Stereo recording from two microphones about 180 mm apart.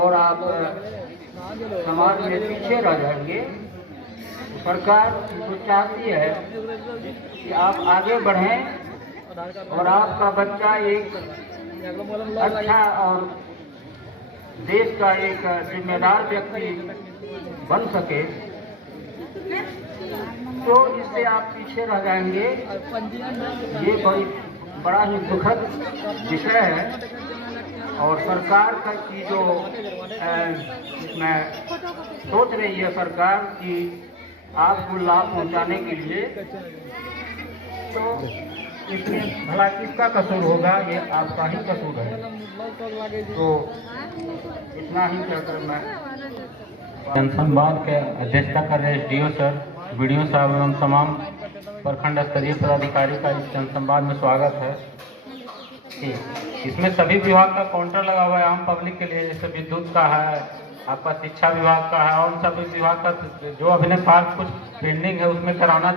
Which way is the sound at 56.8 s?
40° right (ahead or behind).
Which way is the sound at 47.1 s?
35° right (ahead or behind).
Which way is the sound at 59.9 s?
40° right (ahead or behind).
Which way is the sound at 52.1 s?
30° right (ahead or behind).